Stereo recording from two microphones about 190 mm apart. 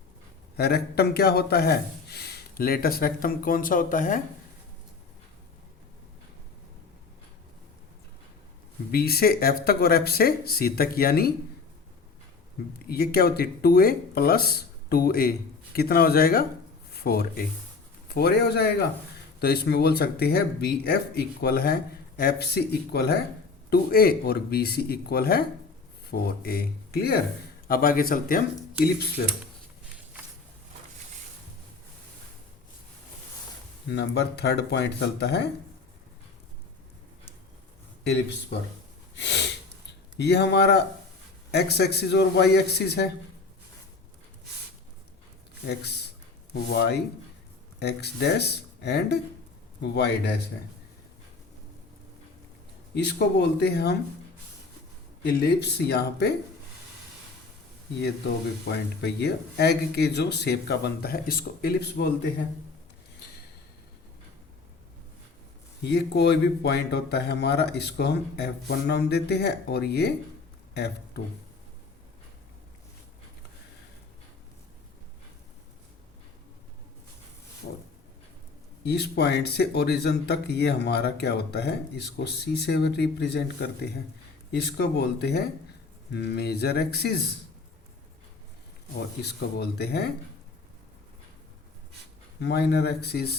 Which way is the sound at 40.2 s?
60° left (ahead or behind).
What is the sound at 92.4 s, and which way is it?
Speech, 60° left (ahead or behind).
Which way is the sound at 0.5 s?
55° left (ahead or behind).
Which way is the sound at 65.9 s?
60° left (ahead or behind).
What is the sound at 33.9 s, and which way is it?
Speech, 60° left (ahead or behind).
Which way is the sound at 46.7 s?
60° left (ahead or behind).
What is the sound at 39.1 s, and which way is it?
Snort, 65° left (ahead or behind).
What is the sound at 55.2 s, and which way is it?
Speech, 60° left (ahead or behind).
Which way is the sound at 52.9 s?
60° left (ahead or behind).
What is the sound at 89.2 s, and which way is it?
Speech, 60° left (ahead or behind).